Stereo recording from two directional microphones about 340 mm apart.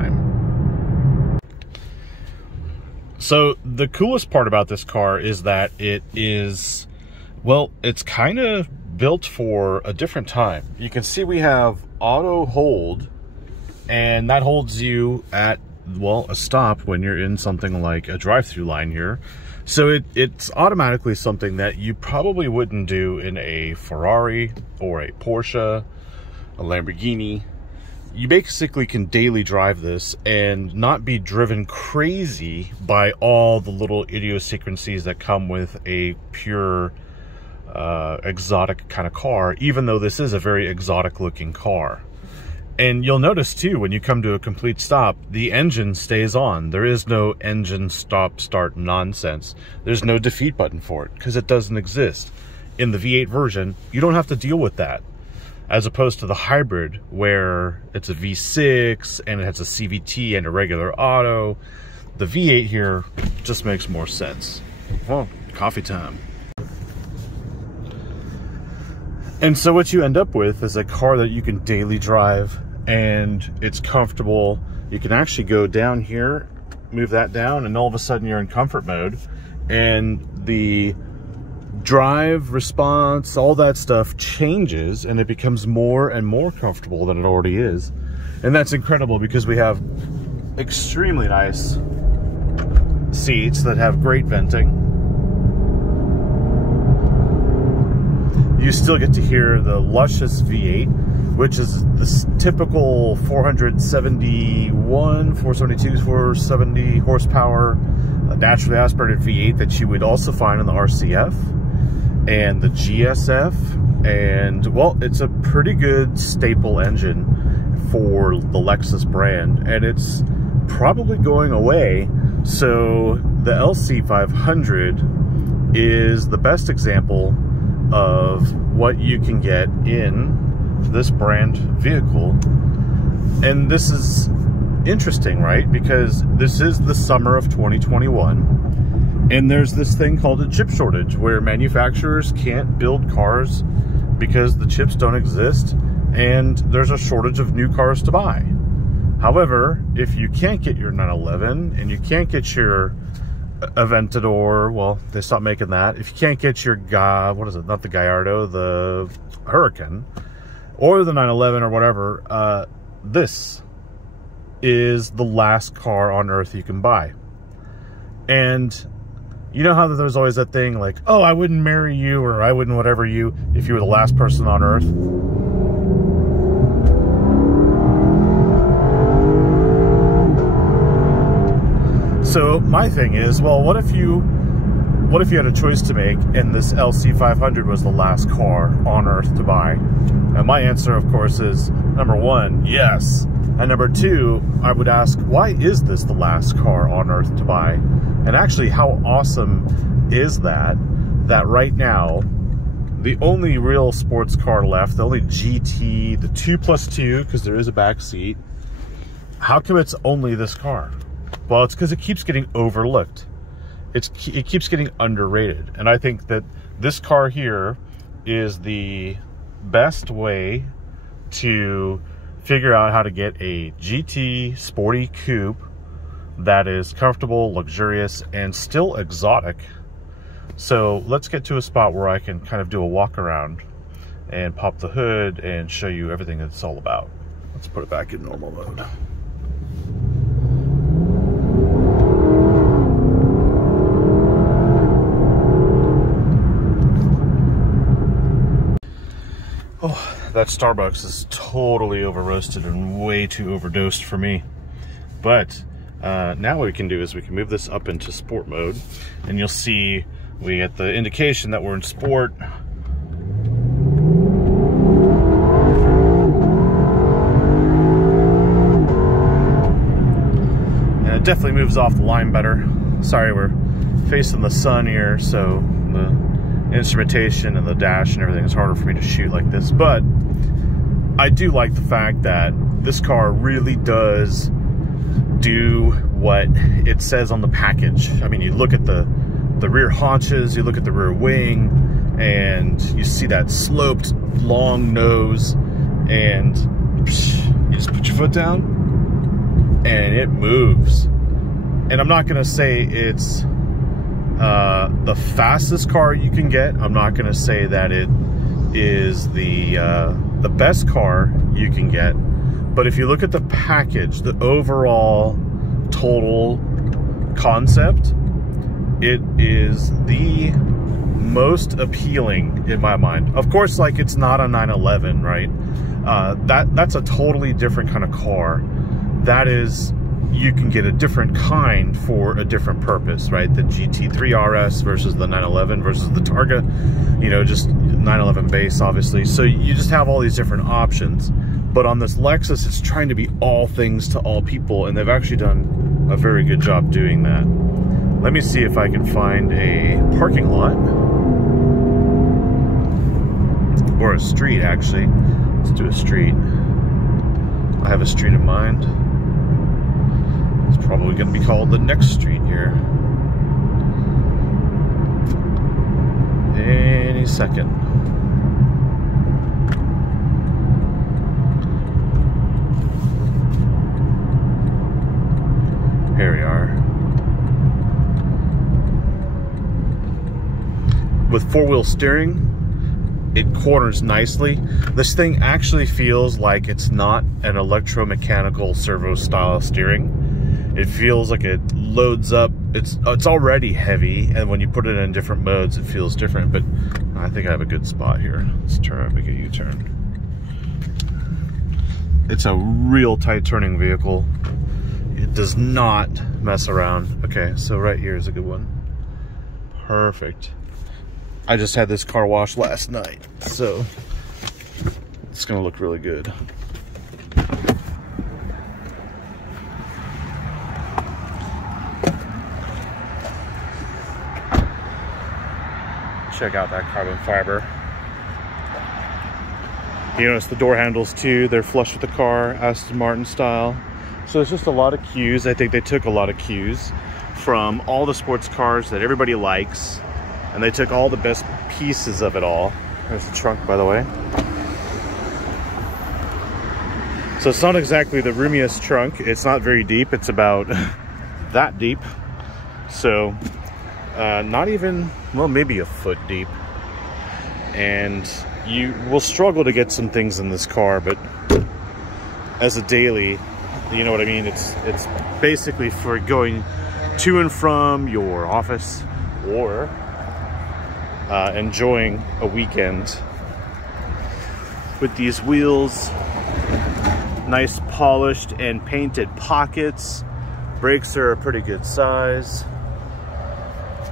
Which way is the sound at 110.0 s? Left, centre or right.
Centre.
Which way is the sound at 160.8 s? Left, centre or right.
Centre.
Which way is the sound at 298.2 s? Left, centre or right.
Centre.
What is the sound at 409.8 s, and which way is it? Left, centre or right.
Speech, right.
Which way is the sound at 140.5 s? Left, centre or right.
Centre.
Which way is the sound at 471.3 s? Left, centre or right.
Centre.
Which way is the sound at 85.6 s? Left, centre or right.
Centre.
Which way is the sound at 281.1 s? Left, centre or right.
Centre.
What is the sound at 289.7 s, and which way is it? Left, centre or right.
Speech, centre.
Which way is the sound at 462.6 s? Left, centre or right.
Centre.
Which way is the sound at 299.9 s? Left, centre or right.
Centre.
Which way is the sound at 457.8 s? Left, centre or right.
Centre.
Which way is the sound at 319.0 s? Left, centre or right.
Centre.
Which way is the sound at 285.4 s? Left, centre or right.
Centre.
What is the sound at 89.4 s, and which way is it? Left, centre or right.
Speech, centre.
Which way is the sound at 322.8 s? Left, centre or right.
Centre.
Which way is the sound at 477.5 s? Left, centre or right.
Centre.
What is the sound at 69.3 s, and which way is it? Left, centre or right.
Speech, centre.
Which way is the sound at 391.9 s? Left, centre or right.
Centre.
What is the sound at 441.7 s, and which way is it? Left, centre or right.
Speech, right.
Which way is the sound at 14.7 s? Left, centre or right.
Centre.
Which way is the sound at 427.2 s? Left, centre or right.
Centre.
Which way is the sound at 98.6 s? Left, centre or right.
Centre.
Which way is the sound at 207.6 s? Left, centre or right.
Left.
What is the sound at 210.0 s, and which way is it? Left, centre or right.
Speech, centre.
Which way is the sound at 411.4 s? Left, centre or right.
Centre.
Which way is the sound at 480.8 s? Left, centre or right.
Centre.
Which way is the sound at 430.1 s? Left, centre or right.
Centre.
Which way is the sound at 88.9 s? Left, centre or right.
Right.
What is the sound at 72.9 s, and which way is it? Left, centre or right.
Speech, right.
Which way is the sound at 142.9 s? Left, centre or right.
Centre.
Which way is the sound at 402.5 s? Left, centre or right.
Centre.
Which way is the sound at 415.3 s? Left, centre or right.
Centre.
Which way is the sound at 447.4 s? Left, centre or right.
Centre.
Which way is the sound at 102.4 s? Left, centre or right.
Centre.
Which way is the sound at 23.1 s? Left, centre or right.
Centre.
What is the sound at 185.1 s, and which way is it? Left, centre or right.
Speech, centre.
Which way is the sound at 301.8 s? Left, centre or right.
Centre.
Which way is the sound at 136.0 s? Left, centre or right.
Centre.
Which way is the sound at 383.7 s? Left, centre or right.
Centre.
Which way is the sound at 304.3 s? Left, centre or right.
Centre.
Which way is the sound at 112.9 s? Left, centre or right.
Centre.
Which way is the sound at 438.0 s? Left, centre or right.
Centre.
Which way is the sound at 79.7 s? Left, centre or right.
Centre.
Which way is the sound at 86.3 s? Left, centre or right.
Right.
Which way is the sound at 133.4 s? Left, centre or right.
Centre.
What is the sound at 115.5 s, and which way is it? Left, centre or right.
Speech, centre.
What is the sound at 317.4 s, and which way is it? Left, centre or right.
Speech, centre.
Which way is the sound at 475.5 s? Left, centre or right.
Centre.